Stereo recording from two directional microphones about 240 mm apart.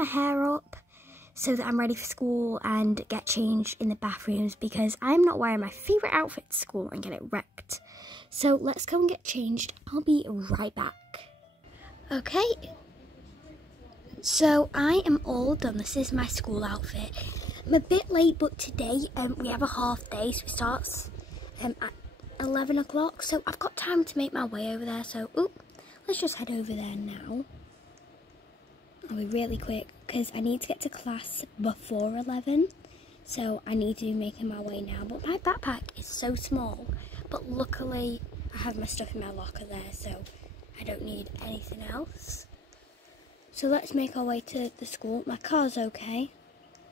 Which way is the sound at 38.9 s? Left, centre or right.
Left.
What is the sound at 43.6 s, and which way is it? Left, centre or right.
Speech, left.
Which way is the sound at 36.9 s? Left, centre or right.
Centre.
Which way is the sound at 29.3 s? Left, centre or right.
Left.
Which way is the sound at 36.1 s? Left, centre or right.
Left.